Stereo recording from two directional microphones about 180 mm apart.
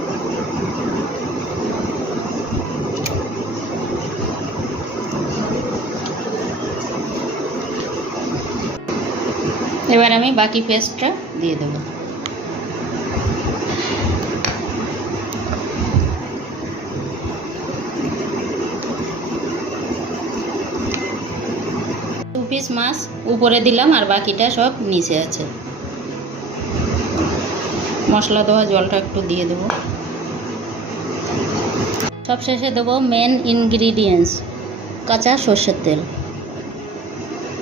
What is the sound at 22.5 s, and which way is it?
A woman's voice, 40° right (ahead or behind).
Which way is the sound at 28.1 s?
40° right (ahead or behind).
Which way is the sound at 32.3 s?
30° right (ahead or behind).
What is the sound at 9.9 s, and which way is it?
A woman's voice, 35° right (ahead or behind).